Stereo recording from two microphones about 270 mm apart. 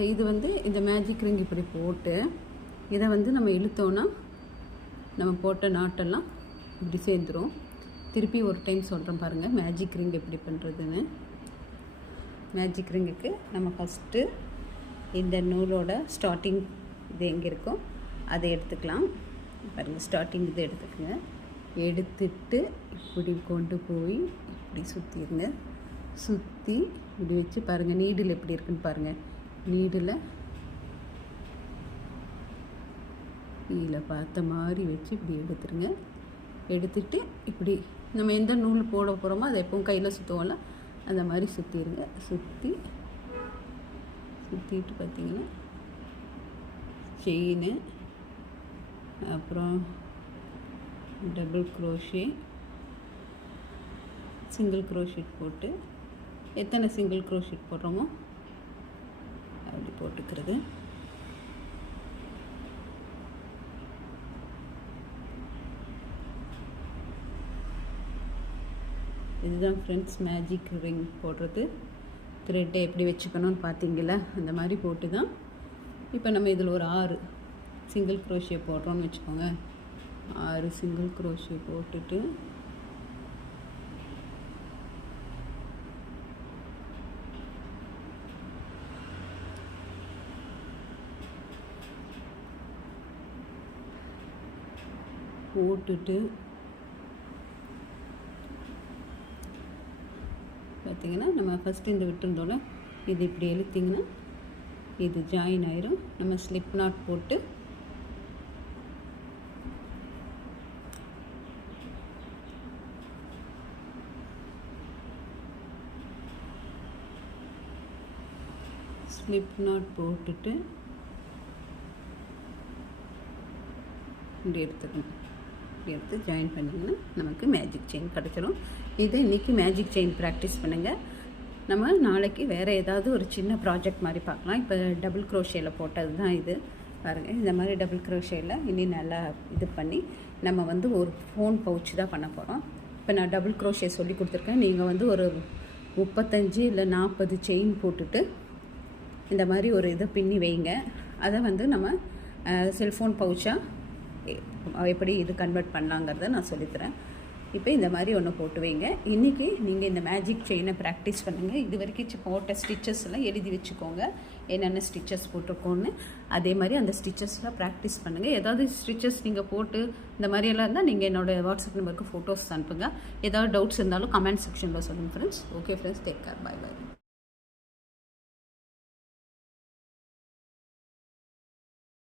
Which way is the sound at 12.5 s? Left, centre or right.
Centre.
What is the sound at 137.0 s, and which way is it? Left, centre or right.
A woman's voice, centre.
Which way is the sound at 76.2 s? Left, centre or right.
Centre.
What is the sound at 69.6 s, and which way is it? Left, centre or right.
Speech, left.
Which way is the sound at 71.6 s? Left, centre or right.
Left.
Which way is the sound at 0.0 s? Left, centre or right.
Centre.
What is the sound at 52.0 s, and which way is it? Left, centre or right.
A woman's voice, left.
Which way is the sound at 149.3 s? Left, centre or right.
Centre.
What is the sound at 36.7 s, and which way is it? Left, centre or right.
A woman's voice, centre.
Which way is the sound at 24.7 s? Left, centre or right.
Centre.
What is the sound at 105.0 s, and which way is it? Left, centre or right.
A woman's voice, left.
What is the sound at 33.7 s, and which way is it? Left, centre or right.
A woman's voice, centre.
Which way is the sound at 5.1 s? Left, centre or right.
Centre.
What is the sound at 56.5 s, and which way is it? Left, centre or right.
A woman's voice, left.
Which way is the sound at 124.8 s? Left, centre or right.
Centre.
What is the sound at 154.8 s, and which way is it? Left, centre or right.
A woman's voice, centre.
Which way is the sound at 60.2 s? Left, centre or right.
Left.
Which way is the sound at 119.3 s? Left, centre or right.
Left.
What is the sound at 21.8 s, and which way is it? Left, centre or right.
A woman's voice, centre.